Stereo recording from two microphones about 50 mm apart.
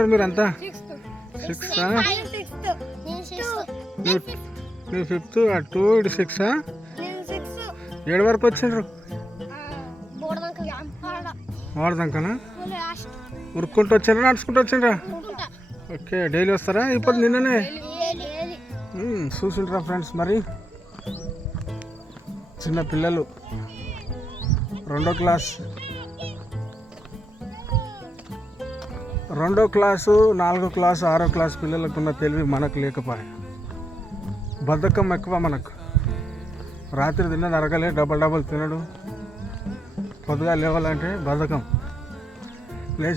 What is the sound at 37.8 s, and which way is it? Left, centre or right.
Speech, left.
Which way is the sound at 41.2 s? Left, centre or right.
Left.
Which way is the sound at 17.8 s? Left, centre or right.
Right.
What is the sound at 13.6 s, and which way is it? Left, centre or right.
Speech, left.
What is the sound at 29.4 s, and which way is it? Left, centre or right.
Speech, left.